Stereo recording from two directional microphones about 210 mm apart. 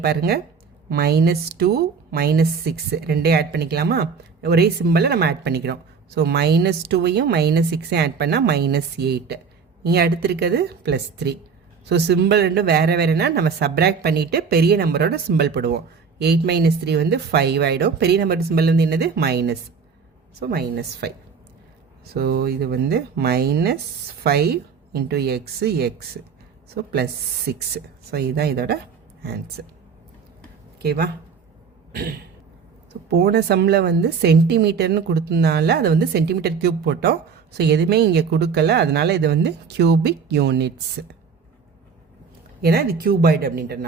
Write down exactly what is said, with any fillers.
பாருங்கள் minus two minus six ரெண்டே add பண்ணிக்கலாமா, ஒரே சிம்பிளை நம்ம ஆட் பண்ணிக்கிறோம். ஸோ மைனஸ் டூவையும் மைனஸ் சிக்ஸையும் ஆட் பண்ணால் மைனஸ் எயிட், இங்கே அடுத்து இருக்கிறது ப்ளஸ் த்ரீ. ஸோ சிம்பிள் ரெண்டும் வேறு வேறுனா நம்ம சப்ராக்ட் பண்ணிவிட்டு பெரிய நம்பரோட சிம்பிள் போடுவோம். எயிட் மைனஸ் த்ரீ வந்து ஃபைவ் ஆகிடும், பெரிய நம்பர் சிம்பிள் வந்து என்னது minus, so minus five. So இது வந்து minus five into x x, so plus six. So இதுதான் இதோட ஆன்சர். ஓகேவா? ஸோ போன சம்மில் வந்து சென்டிமீட்டர்னு கொடுத்ததுனால அதை வந்து சென்டிமீட்டர் க்யூப் போட்டோம். ஸோ எதுவுமே இங்கே கொடுக்கல, அதனால் இது வந்து கியூபிக் யூனிட்ஸ், ஏன்னா இது கியூபாய்டு அப்படின்றதுனால.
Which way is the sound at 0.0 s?
50° right (ahead or behind).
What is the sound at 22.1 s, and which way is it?
A woman's voice, 45° right (ahead or behind).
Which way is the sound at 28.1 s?
50° right (ahead or behind).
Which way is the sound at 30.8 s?
50° right (ahead or behind).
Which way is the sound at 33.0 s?
50° right (ahead or behind).